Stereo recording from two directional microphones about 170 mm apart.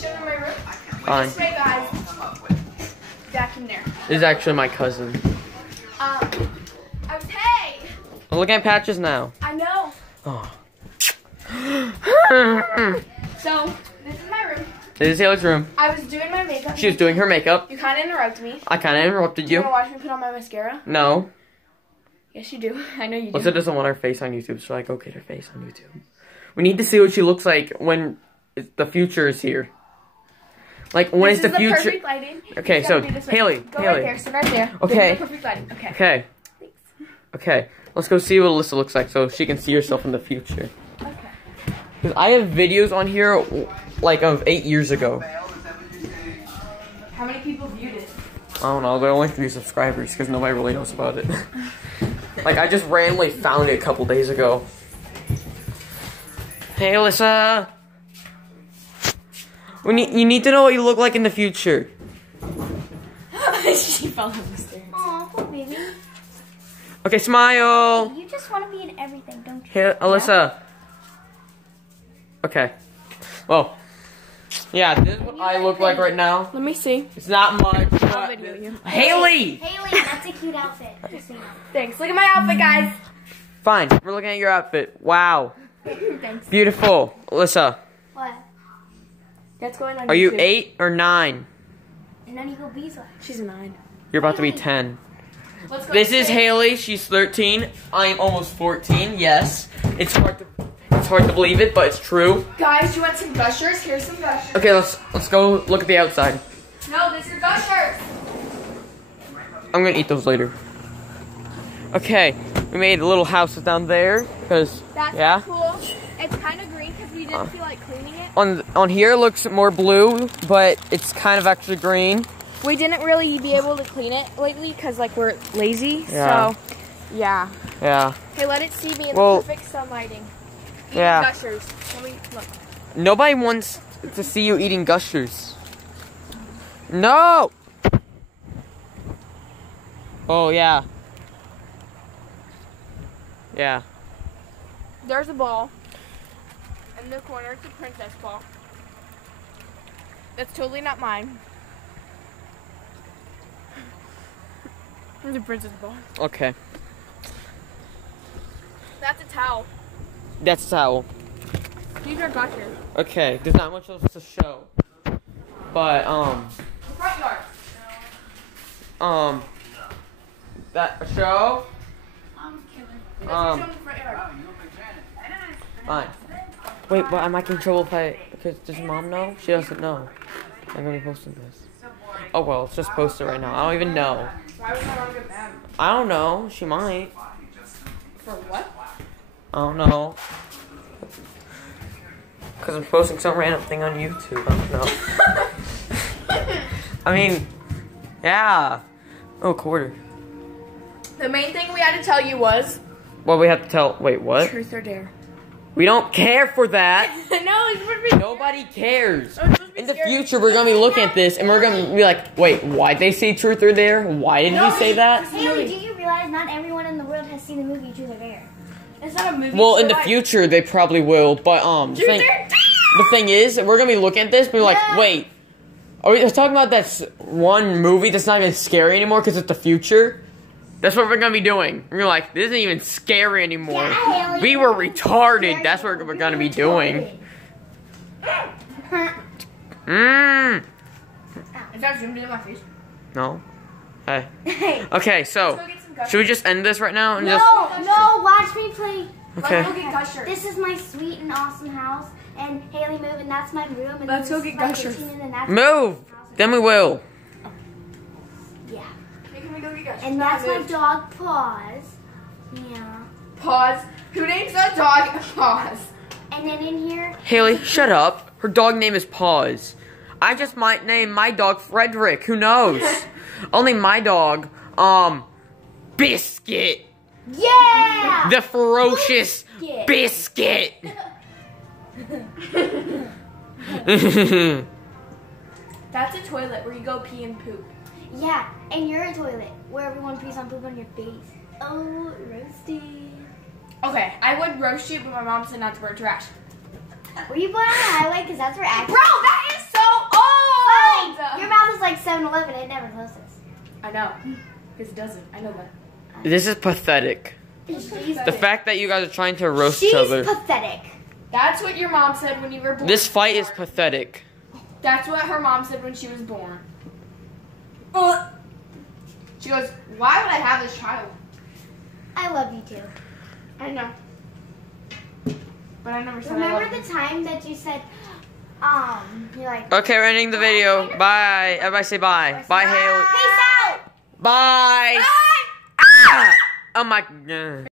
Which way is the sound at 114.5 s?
5° right (ahead or behind).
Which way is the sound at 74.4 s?
10° left (ahead or behind).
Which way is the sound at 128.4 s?
20° left (ahead or behind).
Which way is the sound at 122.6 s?
15° left (ahead or behind).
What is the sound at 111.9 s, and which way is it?
Speech, centre (ahead or behind).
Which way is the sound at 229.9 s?
35° right (ahead or behind).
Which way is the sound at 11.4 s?
5° right (ahead or behind).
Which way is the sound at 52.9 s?
20° right (ahead or behind).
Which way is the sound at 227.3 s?
25° right (ahead or behind).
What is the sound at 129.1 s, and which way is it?
Speech, 15° left (ahead or behind).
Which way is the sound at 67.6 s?
5° left (ahead or behind).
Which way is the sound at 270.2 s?
15° right (ahead or behind).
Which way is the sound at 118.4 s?
5° right (ahead or behind).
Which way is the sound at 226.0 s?
35° right (ahead or behind).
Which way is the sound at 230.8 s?
10° right (ahead or behind).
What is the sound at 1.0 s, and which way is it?
A woman's voice, 5° right (ahead or behind).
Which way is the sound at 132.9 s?
Centre (ahead or behind).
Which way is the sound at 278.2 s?
5° right (ahead or behind).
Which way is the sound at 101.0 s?
Centre (ahead or behind).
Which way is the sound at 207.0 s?
35° right (ahead or behind).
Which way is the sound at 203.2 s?
10° right (ahead or behind).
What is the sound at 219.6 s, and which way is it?
Speech, 30° right (ahead or behind).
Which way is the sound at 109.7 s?
Centre (ahead or behind).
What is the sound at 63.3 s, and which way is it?
Chuckle, 30° right (ahead or behind).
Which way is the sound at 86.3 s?
15° right (ahead or behind).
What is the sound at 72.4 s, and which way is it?
Speech, 10° left (ahead or behind).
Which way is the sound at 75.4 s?
10° right (ahead or behind).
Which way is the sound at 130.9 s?
5° left (ahead or behind).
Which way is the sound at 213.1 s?
45° right (ahead or behind).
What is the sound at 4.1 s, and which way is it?
A woman's voice, 5° right (ahead or behind).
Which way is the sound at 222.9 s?
30° right (ahead or behind).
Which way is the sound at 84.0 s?
5° right (ahead or behind).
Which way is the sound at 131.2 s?
15° right (ahead or behind).